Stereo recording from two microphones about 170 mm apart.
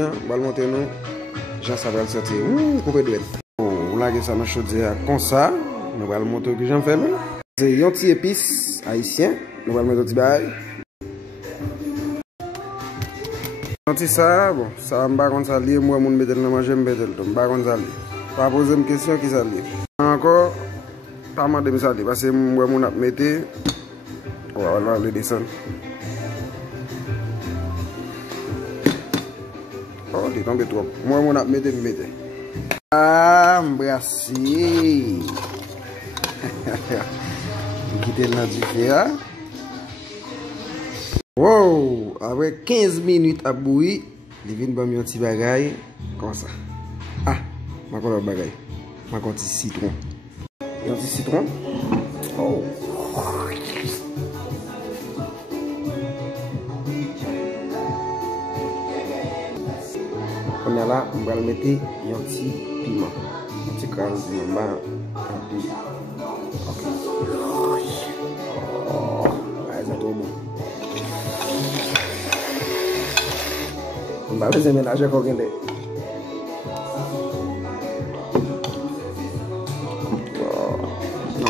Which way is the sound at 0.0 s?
Centre (ahead or behind).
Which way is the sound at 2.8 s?
5° right (ahead or behind).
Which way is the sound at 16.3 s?
20° left (ahead or behind).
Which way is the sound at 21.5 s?
15° left (ahead or behind).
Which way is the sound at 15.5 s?
45° left (ahead or behind).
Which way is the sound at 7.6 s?
10° left (ahead or behind).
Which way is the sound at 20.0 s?
15° left (ahead or behind).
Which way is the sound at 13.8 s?
20° left (ahead or behind).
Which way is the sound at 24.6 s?
20° left (ahead or behind).